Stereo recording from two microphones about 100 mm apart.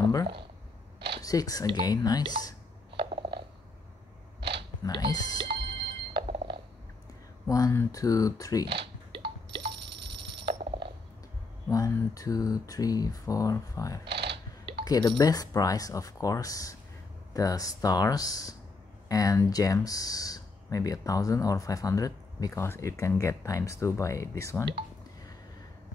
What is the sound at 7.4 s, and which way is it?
Speech, 35° left (ahead or behind).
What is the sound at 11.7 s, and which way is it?
Speech, 35° left (ahead or behind).